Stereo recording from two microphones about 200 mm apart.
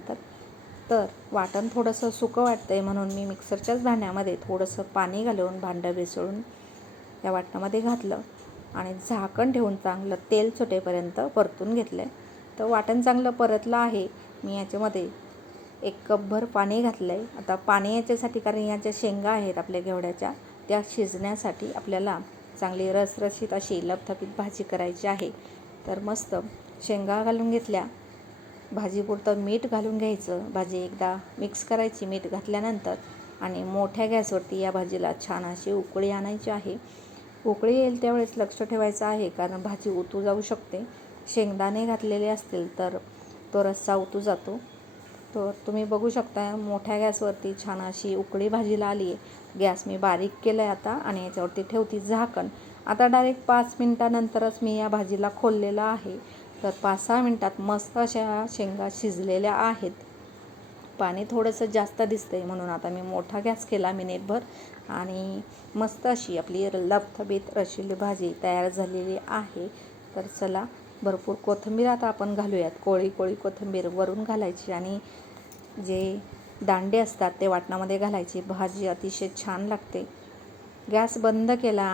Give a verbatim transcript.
तर तर वाटण थोडंसं सुकं वाटतं आहे म्हणून मी मिक्सरच्याच भांड्यामध्ये थोडंसं पाणी घालून भांडं मिसळून या वाटणामध्ये घातलं आणि झाकण ठेवून चांगलं तेल सुटेपर्यंत परतून घेतलं आहे. तर वाटण चांगलं परतलं आहे. मी याच्यामध्ये एक कपभर पाणी घातलं आहे. आता पाणी याच्यासाठी कारण याच्या शेंगा आहेत आपल्या घेवड्याच्या, त्या शिजण्यासाठी आपल्याला चांगली रसरशीत अशी लपथपीत भाजी करायची आहे. तर मस्त शेंगा घालून घेतल्या, भाजीपुरतं मीठ घालून घ्यायचं, भाजी एकदा मिक्स करायची मीठ घातल्यानंतर आणि मोठ्या गॅसवरती या भाजीला छान अशी उकळी आणायची आहे. उकळी येईल त्यावेळेस लक्ष ठेवायचं आहे कारण भाजी उतू जाऊ शकते. शेंगदाणे घातलेले असतील तर तो रस्सा उतू जातो. तर तुम्ही बघू शकता मोठ्या गॅसवरती छान अशी उकळी भाजीला आली आहे. गॅस मी बारीक केला आहे आता आणि याच्यावरती ठेवते झाकण. आता डायरेक्ट पाच मिनटानंतरच मी या भाजीला खोललेलं आहे. तर पाच सहा मिनटात मस्त अशा शेंगा शिजलेल्या आहेत. पाणी थोडंसं जास्त दिसतं आहे म्हणून आता मी मोठा गॅस केला मिनिटभर आणि मस्त अशी आपली लपथबीत रशिली भाजी तयार झालेली आहे. तर चला भरपूर कोथिंबीर आता आपण घालूयात. कोळी कोळी कोथिंबीर वरून घालायची आणि जे दांडे असतात ते वाटणामध्ये घालायची. भाजी अतिशय छान लागते. गॅस बंद केला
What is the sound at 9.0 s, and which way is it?
Speech, 10° left (ahead or behind).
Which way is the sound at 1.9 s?
5° left (ahead or behind).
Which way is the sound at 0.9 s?
5° left (ahead or behind).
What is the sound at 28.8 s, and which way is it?
A woman's voice, 5° left (ahead or behind).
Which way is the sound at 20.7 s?
5° left (ahead or behind).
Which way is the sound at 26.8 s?
5° left (ahead or behind).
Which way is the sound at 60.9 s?
5° left (ahead or behind).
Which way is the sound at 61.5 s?
Centre (ahead or behind).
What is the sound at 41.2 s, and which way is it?
A woman's voice, 10° left (ahead or behind).